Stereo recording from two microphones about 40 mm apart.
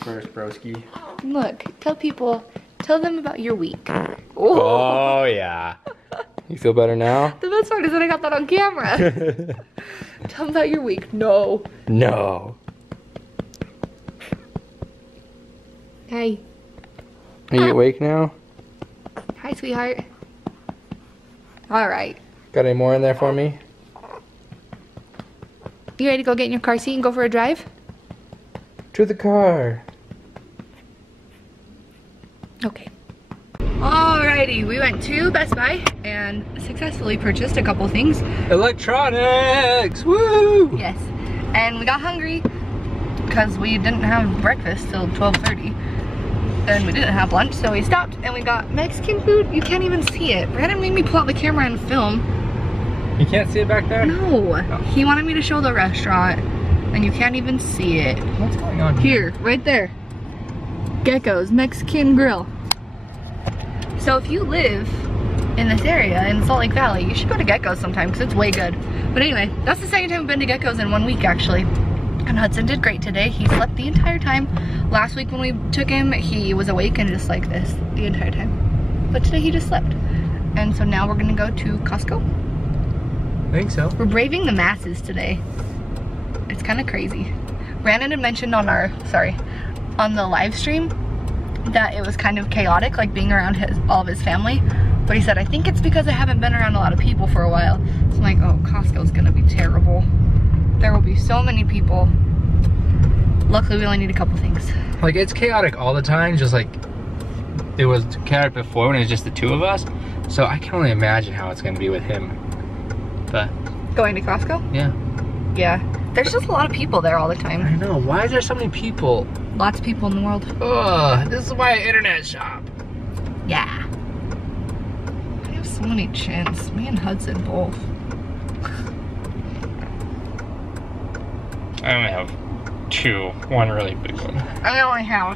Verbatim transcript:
first, broski. Look, tell people, tell them about your week. Oh, oh yeah. You feel better now? The best part is that I got that on camera. Tell them about your week. No. No. Hey. Are you awake now? Hi, sweetheart. All right. Got any more in there for me? You ready to go get in your car seat and go for a drive? To the car. Okay. Alrighty, we went to Best Buy and successfully purchased a couple things. Electronics! Woo! Yes. And we got hungry because we didn't have breakfast till twelve thirty. And we didn't have lunch, so we stopped and we got Mexican food. You can't even see it. Brandon made me pull out the camera and film. You can't see it back there? No. Oh. He wanted me to show the restaurant and you can't even see it. What's going on here? Here, right there. Gecko's Mexican Grill. So if you live in this area, in Salt Lake Valley, you should go to Gecko's sometime because it's way good. But anyway, that's the second time we've been to Gecko's in one week actually. And Hudson did great today. He slept the entire time. Last week when we took him, he was awake and just like this the entire time. But today he just slept. And so now we're gonna go to Costco. I think so. We're braving the masses today. It's kind of crazy. Brandon had mentioned on our, sorry, on the live stream that it was kind of chaotic, like being around his all of his family. But he said, I think it's because I haven't been around a lot of people for a while. So I'm like, oh, Costco's gonna be terrible. There will be so many people. Luckily, we only need a couple things. Like, it's chaotic all the time, just like it was chaotic before when it was just the two of us. So I can only imagine how it's gonna be with him. But going to Costco? Yeah. Yeah. There's just a lot of people there all the time. I know. Why is there so many people? Lots of people in the world. Ugh, this is why I internet shop. Yeah. I have so many chins. Me and Hudson both. I only have two. One really big one. I only have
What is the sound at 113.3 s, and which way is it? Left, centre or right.
Speech, centre.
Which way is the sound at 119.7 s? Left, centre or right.
Centre.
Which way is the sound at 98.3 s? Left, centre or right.
Centre.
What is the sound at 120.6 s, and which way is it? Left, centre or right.
Speech, centre.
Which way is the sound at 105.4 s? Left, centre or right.
Centre.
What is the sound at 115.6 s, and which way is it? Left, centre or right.
Speech, centre.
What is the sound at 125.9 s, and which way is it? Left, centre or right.
Speech, centre.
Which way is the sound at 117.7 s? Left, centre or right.
Right.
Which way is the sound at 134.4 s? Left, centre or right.
Centre.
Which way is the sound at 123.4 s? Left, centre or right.
Centre.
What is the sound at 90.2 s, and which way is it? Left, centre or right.
Speech, centre.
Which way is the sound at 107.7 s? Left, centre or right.
Centre.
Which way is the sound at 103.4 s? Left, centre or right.
Centre.